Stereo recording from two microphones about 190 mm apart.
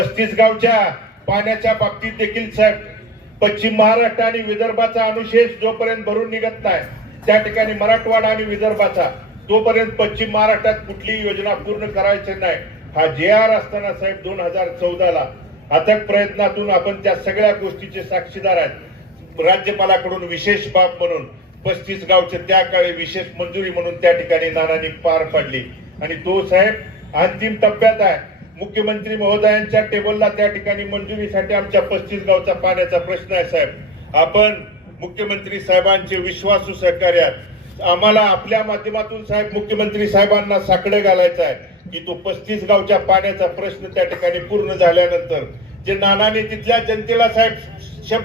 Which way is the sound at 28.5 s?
55° right (ahead or behind).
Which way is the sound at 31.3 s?
50° right (ahead or behind).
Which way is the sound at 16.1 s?
55° right (ahead or behind).